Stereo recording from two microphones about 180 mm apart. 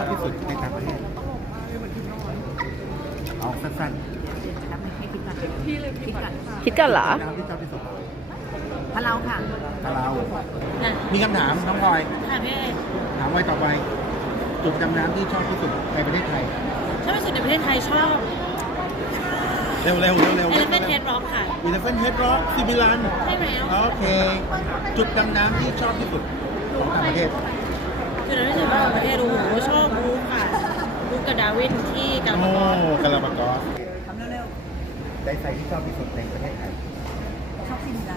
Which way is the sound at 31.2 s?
30° left (ahead or behind).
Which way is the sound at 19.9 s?
35° left (ahead or behind).